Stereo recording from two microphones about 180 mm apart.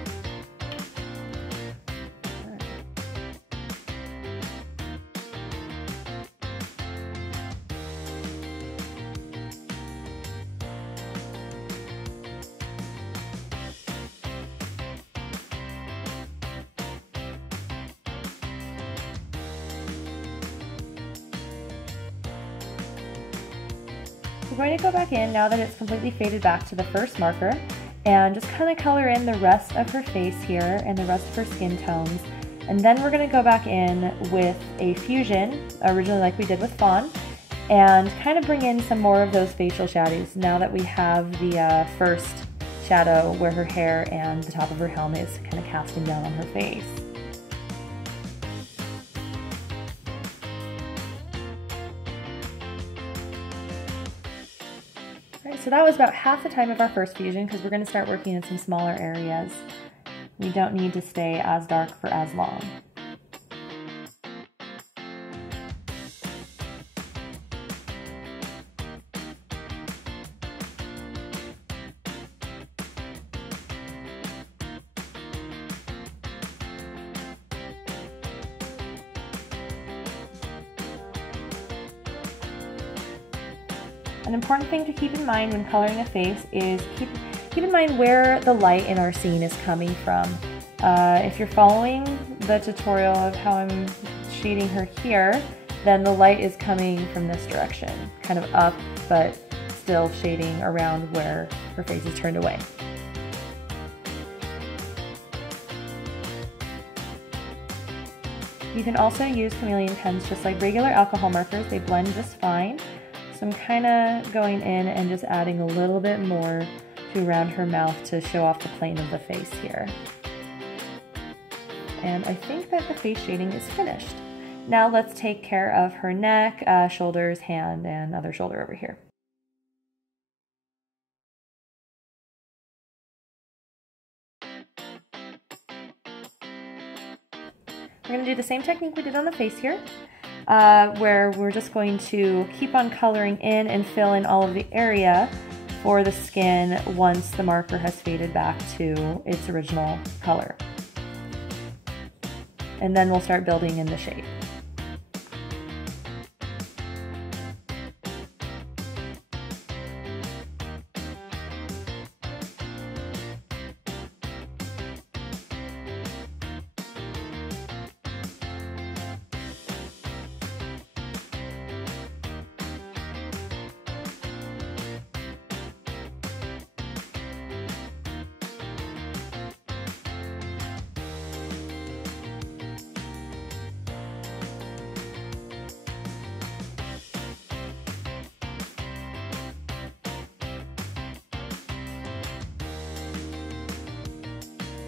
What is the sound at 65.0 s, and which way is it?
Music, centre (ahead or behind).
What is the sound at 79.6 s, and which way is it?
Music, centre (ahead or behind).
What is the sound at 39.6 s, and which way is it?
Speech, 50° right (ahead or behind).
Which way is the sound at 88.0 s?
50° right (ahead or behind).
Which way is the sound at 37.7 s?
40° right (ahead or behind).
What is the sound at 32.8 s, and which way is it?
Speech, 40° right (ahead or behind).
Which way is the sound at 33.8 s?
Centre (ahead or behind).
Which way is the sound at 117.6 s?
40° right (ahead or behind).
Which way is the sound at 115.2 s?
50° right (ahead or behind).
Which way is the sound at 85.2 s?
Centre (ahead or behind).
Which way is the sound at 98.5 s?
50° right (ahead or behind).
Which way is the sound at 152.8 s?
50° right (ahead or behind).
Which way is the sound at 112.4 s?
45° right (ahead or behind).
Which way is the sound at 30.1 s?
45° right (ahead or behind).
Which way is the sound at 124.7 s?
50° right (ahead or behind).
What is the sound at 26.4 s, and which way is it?
Speech, 45° right (ahead or behind).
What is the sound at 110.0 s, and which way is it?
Speech, centre (ahead or behind).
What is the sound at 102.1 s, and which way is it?
Speech, 50° right (ahead or behind).